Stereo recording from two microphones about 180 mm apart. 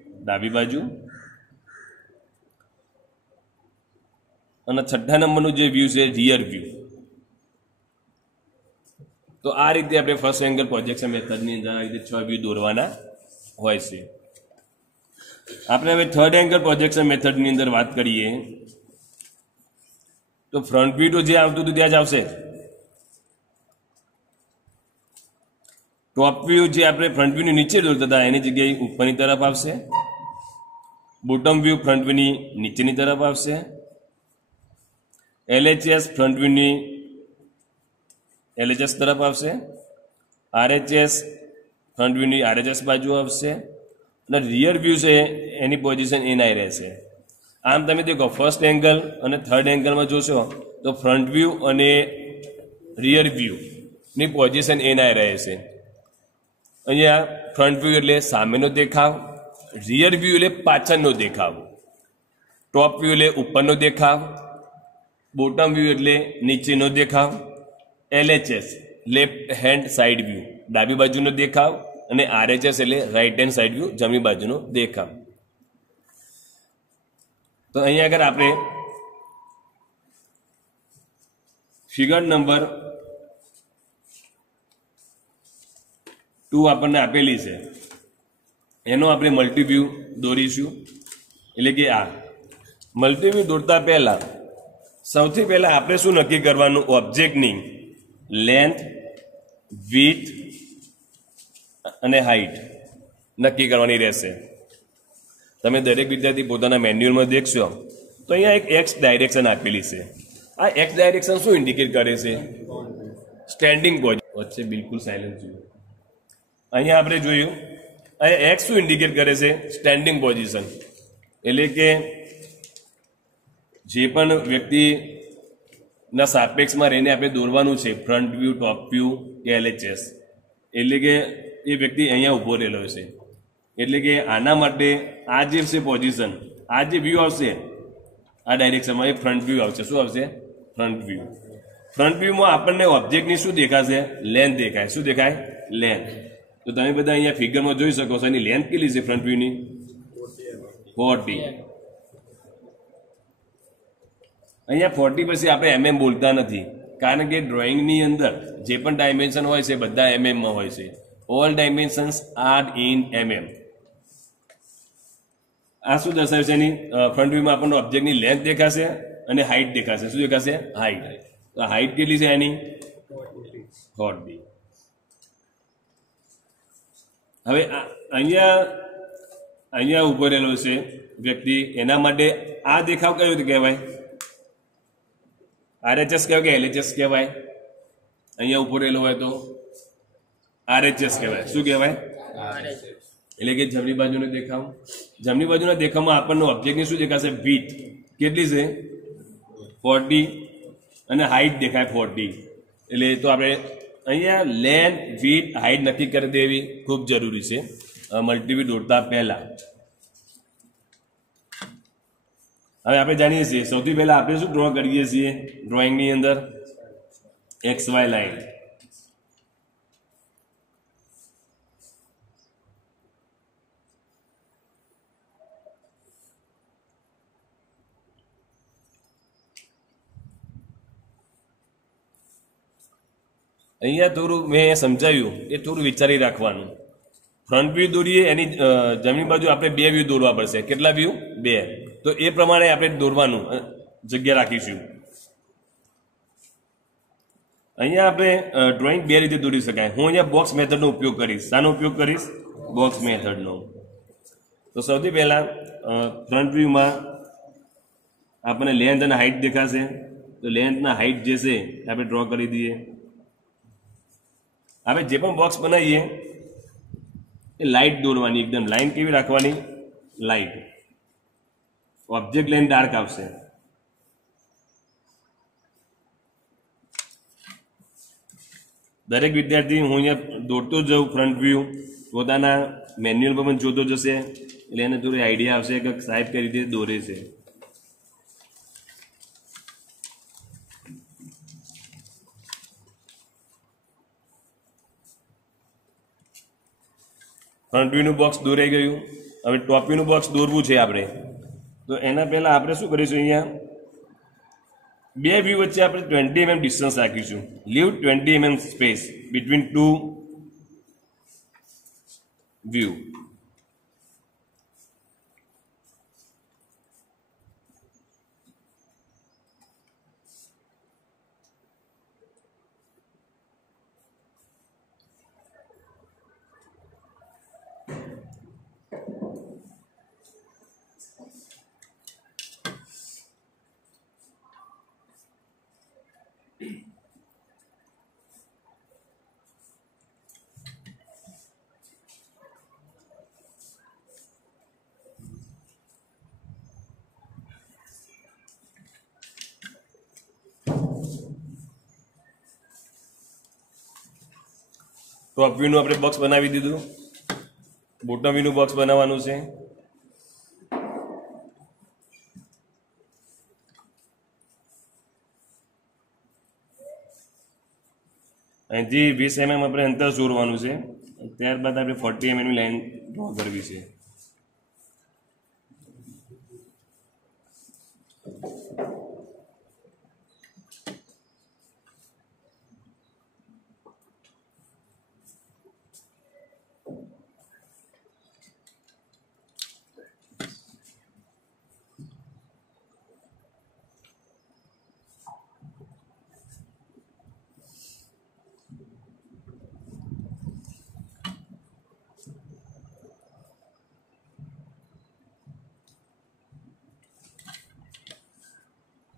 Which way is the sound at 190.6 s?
45° right (ahead or behind).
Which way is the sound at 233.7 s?
40° right (ahead or behind).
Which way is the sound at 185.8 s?
35° right (ahead or behind).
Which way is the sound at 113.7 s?
50° right (ahead or behind).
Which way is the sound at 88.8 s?
45° right (ahead or behind).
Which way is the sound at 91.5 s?
40° right (ahead or behind).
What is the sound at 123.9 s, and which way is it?
A man's voice, 45° right (ahead or behind).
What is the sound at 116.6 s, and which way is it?
A man's voice, 45° right (ahead or behind).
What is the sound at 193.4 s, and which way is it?
A man's voice, 40° right (ahead or behind).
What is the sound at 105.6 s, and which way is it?
A man's voice, 45° right (ahead or behind).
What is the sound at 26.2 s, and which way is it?
A man's voice, 35° right (ahead or behind).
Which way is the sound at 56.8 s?
35° right (ahead or behind).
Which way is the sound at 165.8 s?
40° right (ahead or behind).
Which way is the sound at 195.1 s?
45° right (ahead or behind).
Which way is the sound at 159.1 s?
50° right (ahead or behind).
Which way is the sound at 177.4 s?
45° right (ahead or behind).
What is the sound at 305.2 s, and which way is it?
A man's voice, 40° right (ahead or behind).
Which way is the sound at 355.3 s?
45° right (ahead or behind).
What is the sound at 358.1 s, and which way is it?
Speech, 45° right (ahead or behind).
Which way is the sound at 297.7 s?
45° right (ahead or behind).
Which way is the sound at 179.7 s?
45° right (ahead or behind).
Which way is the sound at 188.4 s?
45° right (ahead or behind).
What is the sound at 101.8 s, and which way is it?
Speech, 45° right (ahead or behind).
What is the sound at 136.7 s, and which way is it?
A man's voice, 45° right (ahead or behind).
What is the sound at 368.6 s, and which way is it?
A man's voice, 40° right (ahead or behind).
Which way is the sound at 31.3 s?
35° right (ahead or behind).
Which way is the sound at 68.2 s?
45° right (ahead or behind).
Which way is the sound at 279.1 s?
35° right (ahead or behind).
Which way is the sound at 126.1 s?
50° right (ahead or behind).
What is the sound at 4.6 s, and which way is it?
A man's voice, 35° right (ahead or behind).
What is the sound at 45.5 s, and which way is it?
A man's voice, 35° right (ahead or behind).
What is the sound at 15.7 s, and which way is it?
A man's voice, 35° right (ahead or behind).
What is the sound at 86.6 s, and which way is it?
A man's voice, 40° right (ahead or behind).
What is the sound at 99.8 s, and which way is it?
A man's voice, 45° right (ahead or behind).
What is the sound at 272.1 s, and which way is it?
A man's voice, 30° right (ahead or behind).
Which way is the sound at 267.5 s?
30° right (ahead or behind).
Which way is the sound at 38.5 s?
35° right (ahead or behind).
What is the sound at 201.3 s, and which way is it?
A man's voice, 40° right (ahead or behind).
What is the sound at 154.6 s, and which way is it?
A man's voice, 45° right (ahead or behind).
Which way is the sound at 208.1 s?
45° right (ahead or behind).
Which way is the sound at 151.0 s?
40° right (ahead or behind).